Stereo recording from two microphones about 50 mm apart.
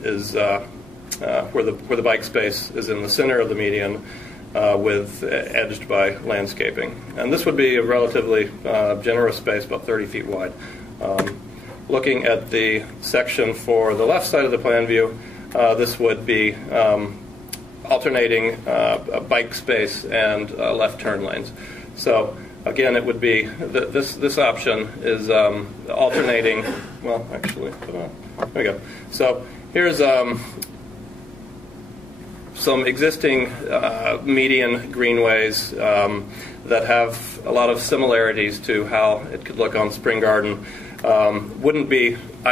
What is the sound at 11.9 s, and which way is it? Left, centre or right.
Speech, centre.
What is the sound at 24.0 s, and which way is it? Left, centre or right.
A man's voice, left.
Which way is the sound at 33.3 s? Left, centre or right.
Centre.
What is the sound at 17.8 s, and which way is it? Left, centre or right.
Speech, left.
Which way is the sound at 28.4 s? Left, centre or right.
Centre.